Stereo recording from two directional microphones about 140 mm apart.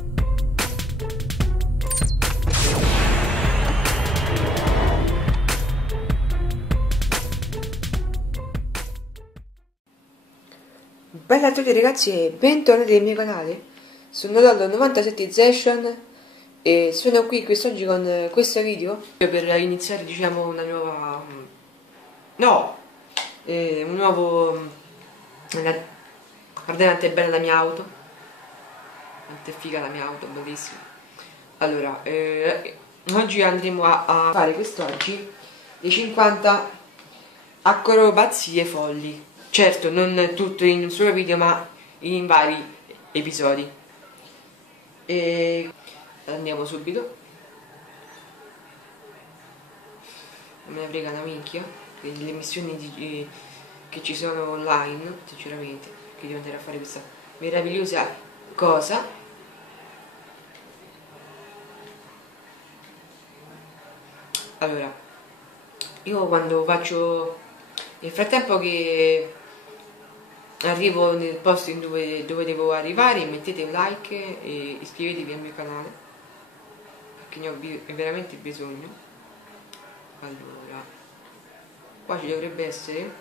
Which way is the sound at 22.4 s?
65° left (ahead or behind).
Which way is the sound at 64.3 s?
60° left (ahead or behind).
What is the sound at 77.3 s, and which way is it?
Speech, 60° left (ahead or behind).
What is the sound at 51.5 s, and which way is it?
Speech, 60° left (ahead or behind).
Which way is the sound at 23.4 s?
40° left (ahead or behind).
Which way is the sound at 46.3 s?
60° left (ahead or behind).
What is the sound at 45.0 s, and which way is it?
Mantra, 50° left (ahead or behind).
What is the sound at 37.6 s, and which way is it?
Speech, 45° left (ahead or behind).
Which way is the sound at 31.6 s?
60° left (ahead or behind).